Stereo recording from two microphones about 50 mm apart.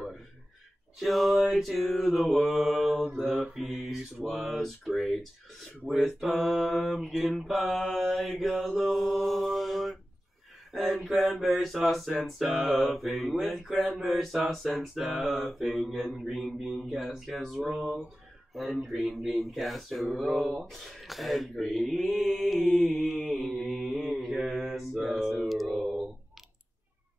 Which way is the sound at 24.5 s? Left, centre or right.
Centre.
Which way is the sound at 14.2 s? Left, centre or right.
Centre.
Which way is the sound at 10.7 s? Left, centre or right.
Centre.